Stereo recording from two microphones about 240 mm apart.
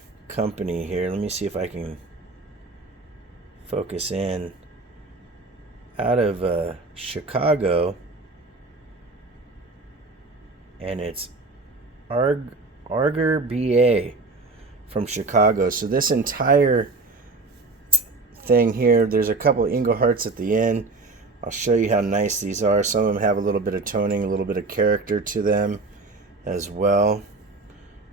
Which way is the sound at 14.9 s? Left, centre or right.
Right.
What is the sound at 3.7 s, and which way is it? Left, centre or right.
Speech, right.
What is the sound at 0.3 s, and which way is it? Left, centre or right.
Speech, right.